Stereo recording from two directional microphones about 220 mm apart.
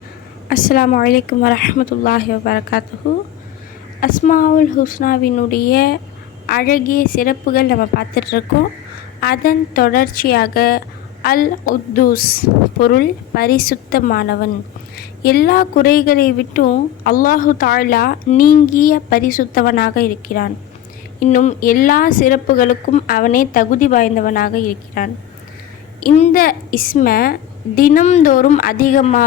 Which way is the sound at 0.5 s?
40° left (ahead or behind).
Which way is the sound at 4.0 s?
35° left (ahead or behind).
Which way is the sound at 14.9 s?
45° left (ahead or behind).